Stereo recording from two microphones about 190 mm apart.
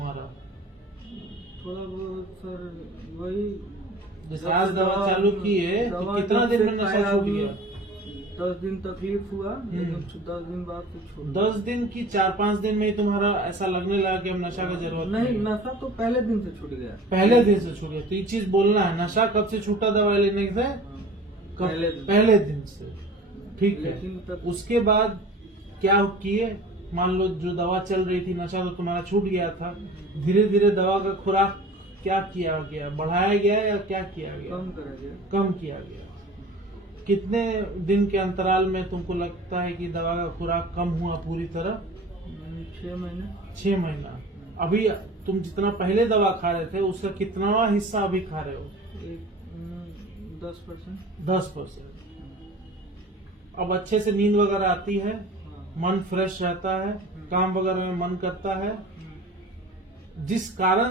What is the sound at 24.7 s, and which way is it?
Speech, 50° right (ahead or behind).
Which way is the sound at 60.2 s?
45° right (ahead or behind).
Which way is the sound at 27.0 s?
40° right (ahead or behind).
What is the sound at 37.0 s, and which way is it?
Speech, 45° right (ahead or behind).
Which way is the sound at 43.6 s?
45° right (ahead or behind).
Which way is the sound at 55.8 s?
45° right (ahead or behind).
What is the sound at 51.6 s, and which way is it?
Speech, 45° right (ahead or behind).